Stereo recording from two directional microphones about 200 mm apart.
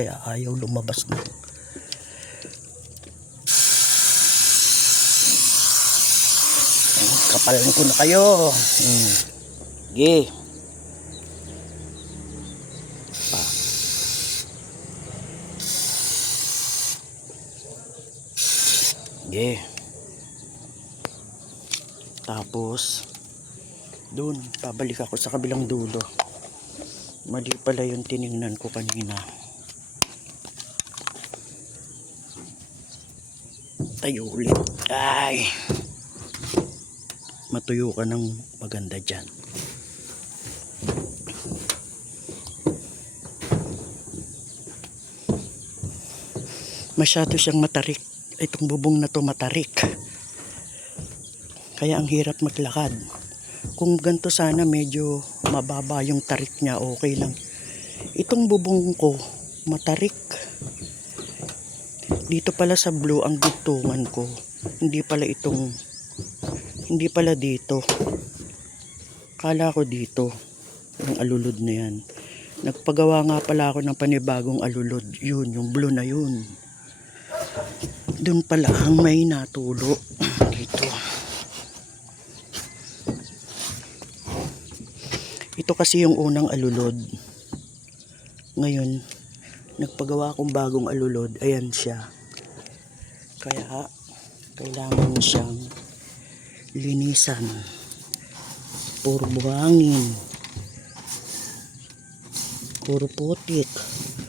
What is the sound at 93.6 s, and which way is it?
Speech, 10° right (ahead or behind).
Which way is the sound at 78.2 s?
Centre (ahead or behind).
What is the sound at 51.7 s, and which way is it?
Speech, 5° right (ahead or behind).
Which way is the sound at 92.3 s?
50° right (ahead or behind).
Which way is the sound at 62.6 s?
5° left (ahead or behind).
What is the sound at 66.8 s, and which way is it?
Speech, 5° left (ahead or behind).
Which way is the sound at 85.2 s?
Centre (ahead or behind).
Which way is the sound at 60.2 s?
40° left (ahead or behind).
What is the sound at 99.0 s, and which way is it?
Speech, 30° right (ahead or behind).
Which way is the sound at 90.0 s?
15° left (ahead or behind).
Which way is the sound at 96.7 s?
15° right (ahead or behind).